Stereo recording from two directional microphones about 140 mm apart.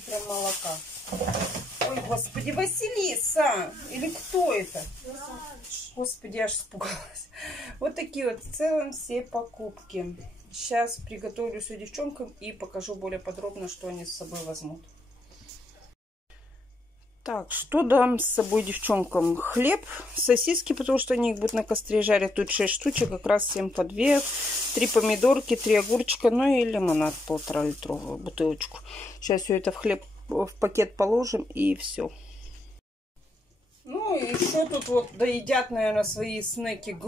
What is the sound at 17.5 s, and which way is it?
A woman's voice, 15° right (ahead or behind).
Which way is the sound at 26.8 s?
10° left (ahead or behind).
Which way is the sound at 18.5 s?
10° right (ahead or behind).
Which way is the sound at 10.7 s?
5° right (ahead or behind).